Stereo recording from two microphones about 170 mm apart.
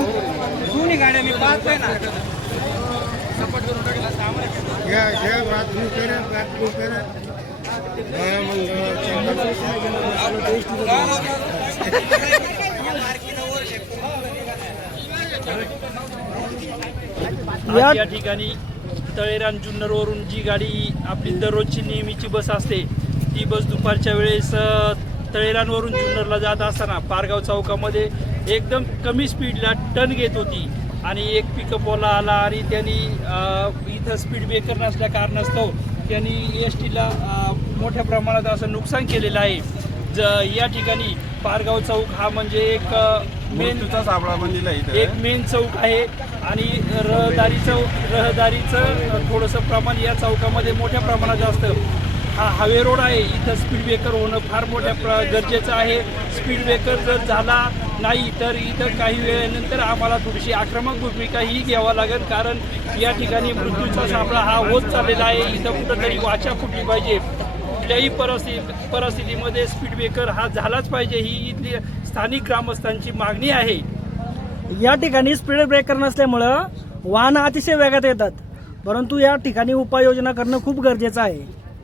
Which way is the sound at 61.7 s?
5° right (ahead or behind).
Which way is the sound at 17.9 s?
5° right (ahead or behind).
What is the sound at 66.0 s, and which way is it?
Speech, centre (ahead or behind).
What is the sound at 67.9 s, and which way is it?
Speech, centre (ahead or behind).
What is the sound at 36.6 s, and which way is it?
Speech, 30° left (ahead or behind).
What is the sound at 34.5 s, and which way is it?
Speech, 30° left (ahead or behind).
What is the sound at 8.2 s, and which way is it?
Speech, 75° right (ahead or behind).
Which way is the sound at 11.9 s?
5° right (ahead or behind).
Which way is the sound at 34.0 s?
20° left (ahead or behind).